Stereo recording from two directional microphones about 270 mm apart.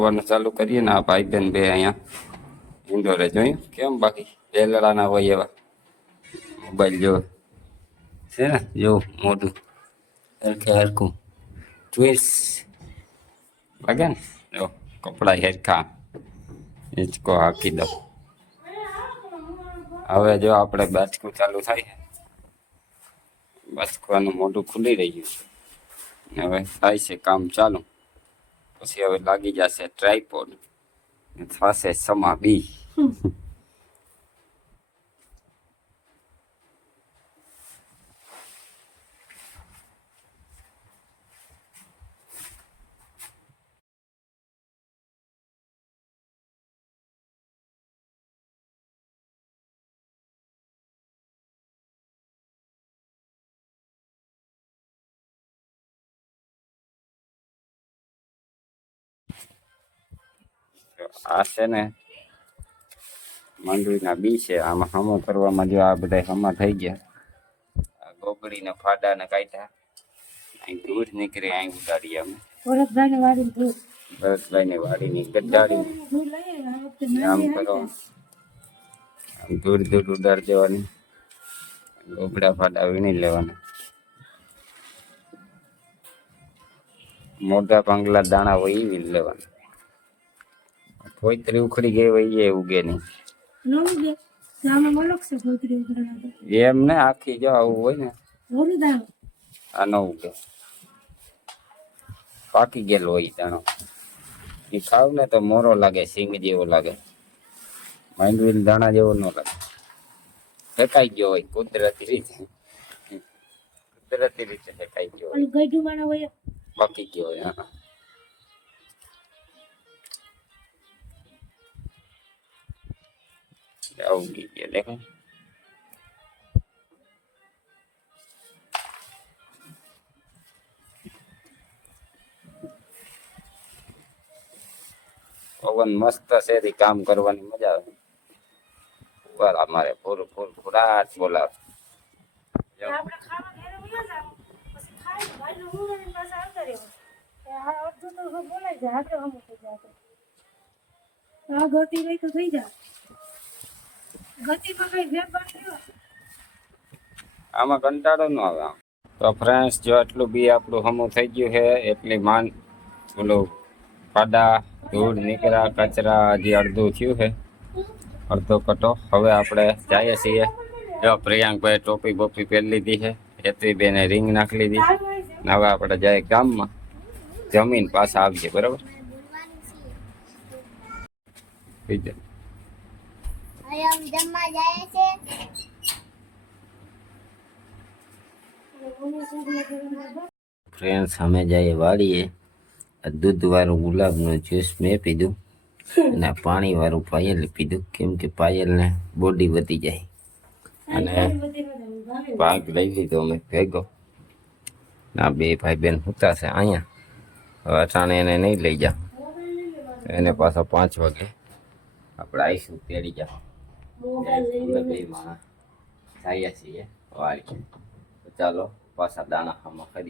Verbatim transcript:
ચાલુ કરીએ ને આ ભાઈ બેન બે અહીંયા ઇન્ડોરે જોયું કેમ બાકી લેલડાના હોય એવા મોબાઈલ જો છે ને જો મોટું હરખે હરખું ટ્વિસ લાગે ને જો કપડા હેરખા હિંચકો હાકી દો. હવે જો આપણે બાચકું ચાલુ થાય બાચકવાનું મોઢું ખુલી રહ્યું છે હવે થાય છે કામ ચાલુ. પછી હવે લાગી જશે ટ્રાયપોડ થશે સમા બી. આ છે ને માંડવીના બી છે. આમાં હમો કરવામાં જો આ બધા હમા થઈ ગયા. આ ગોગડીને ફાડાને કાઢ્યા અહીં દૂર નીકળે અહીં ઉડાડી અમે ભરતભાઈને વાડીની ગડાડી આમ કરો આમ દૂર દૂર ઉડાડી દેવાની. ગોગડા ફાડા વીણી લેવાના. મોટા પાંગલા દાણા હોય એ વીણી લેવાના. ફોઈતરી ઉખડી ગઈ હોય એ ઉગે નહીં એમ ને આખી જો આવું હોય ને આ ન ઉગે. પાકી ગયેલો હોય દાણો એ ખાવ ને તો મોરો લાગે સિંગ જેવો લાગે. માંડવી દાણા જેવો ન લાગે. ફેંકાઈ ગયો હોય કુદરતી રીતે કુદરતી રીતે ફેંકાઈ ગયો હોય પાકી ગયો હોય. હા ઉગી ગયા દેખો. પવન મસ્ત છે કામ કરવાની મજા આવે. ફુવારા મારે ફૂલ ફૂલ ફુરાટ બોલાવે. આમાં કંટાળો ન આવે. તો ફ્રેન્ડ્સ જો આટલું બી આપણું હમું થઈ ગયું છે એટલી માન ઓલું પાડા ધૂળ નીકળ્યા કચરા હજી અડધું થયું છે અડધો કટો. હવે આપણે જઈએ છીએ. જો પ્રિયાંકભાઈ ટોપી બોપી પહેરી લીધી છે. હેતવી બેને રીંગ નાખી લીધી. હવે આપણે જાય ગામમાં જમીન પાછા આવીએ બરાબર. જમવા જાય છે ફ્રેન્ડ્સ. અમે જઈએ વાળીએ. દૂધ વાળું ગુલાબનું જ્યુસ મેં પીધું અને પાણી વાળું પાયલ પીધું કેમ કે પાયલને બોડી વધી જાય. અને ભાગ લઈ લીધો અમે ભેગો. ના બે ભાઈ બેન હોતા છે અહીંયા. હવે અટાણે એને નહીં લઈ જા એને પાછા પાંચ વાગે આપણે આવીશું તેડી જા. ચાલો પાછા દાણા ખામાં કરી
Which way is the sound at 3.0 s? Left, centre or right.
Centre.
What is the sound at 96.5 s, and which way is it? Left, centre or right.
Speech, centre.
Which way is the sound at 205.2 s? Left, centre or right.
Centre.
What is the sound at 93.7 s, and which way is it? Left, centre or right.
Speech, right.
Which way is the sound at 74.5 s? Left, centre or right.
Centre.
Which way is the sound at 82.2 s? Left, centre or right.
Centre.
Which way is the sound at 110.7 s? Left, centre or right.
Centre.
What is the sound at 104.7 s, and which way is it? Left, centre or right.
Speech, centre.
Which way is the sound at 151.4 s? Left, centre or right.
Right.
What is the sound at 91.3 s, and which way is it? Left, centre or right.
Speech, centre.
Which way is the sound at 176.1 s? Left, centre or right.
Centre.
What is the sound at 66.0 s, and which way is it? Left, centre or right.
Speech, centre.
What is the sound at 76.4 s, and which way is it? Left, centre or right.
A woman's voice, right.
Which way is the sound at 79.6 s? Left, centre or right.
Centre.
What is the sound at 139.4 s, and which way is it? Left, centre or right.
Speech, centre.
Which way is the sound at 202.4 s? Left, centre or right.
Centre.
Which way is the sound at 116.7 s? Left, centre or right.
Centre.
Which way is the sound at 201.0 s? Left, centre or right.
Centre.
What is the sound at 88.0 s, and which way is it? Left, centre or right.
Speech, centre.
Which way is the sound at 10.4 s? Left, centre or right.
Centre.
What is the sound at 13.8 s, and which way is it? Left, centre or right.
Speech, centre.